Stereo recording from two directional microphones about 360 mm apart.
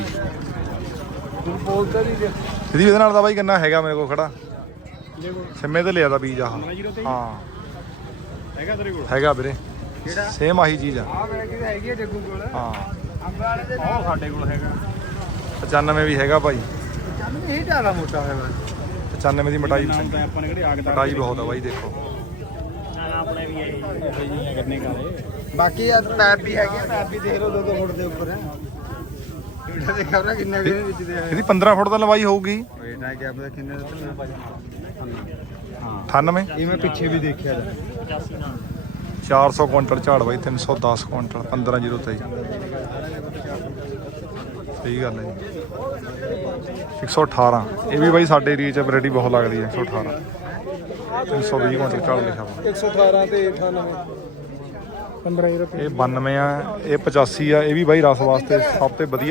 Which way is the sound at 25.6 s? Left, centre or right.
Centre.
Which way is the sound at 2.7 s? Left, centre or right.
Centre.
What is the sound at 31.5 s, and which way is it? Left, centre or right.
A man's voice, centre.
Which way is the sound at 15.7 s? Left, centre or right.
Centre.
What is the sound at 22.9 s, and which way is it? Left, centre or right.
Clip-clop, left.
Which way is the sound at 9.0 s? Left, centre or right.
Centre.